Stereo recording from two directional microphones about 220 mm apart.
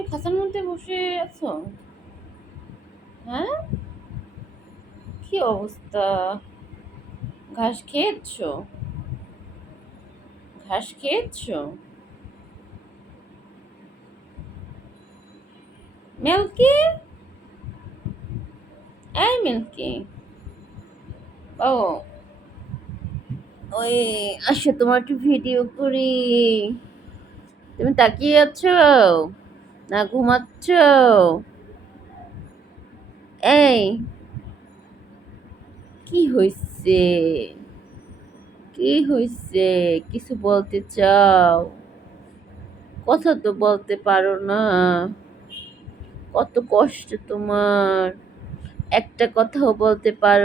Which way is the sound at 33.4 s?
5° right (ahead or behind).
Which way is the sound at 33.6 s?
Centre (ahead or behind).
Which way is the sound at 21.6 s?
5° left (ahead or behind).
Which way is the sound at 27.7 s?
Centre (ahead or behind).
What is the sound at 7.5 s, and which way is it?
A woman's voice, 5° left (ahead or behind).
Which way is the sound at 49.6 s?
15° left (ahead or behind).